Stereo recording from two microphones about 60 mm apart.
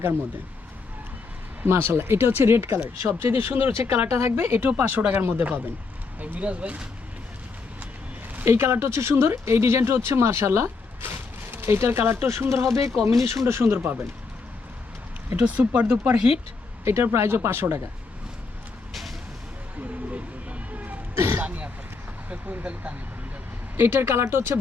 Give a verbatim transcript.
টাকার মধ্যে মাশাআল্লাহ। এটা হচ্ছে রেড কালার, সবচেয়ে সুন্দর হচ্ছে কালারটা থাকবে, এটাও পাঁচশো টাকার মধ্যে পাবেন। মিরাজ ভাই এই কালারটা হচ্ছে সুন্দর, এই ডিজাইনটা হচ্ছে মাশাআল্লাহ, এইটার কালারটাও সুন্দর হবে, কম্বিনেশনটা সুন্দর পাবেন। এটা সুপার দুপার হিট, এটার প্রাইসও পাঁচশো টাকা। এটার কালারটা হচ্ছে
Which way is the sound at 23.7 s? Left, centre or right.
Right.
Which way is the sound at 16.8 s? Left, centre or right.
Right.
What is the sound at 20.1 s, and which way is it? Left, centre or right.
Vehicle, right.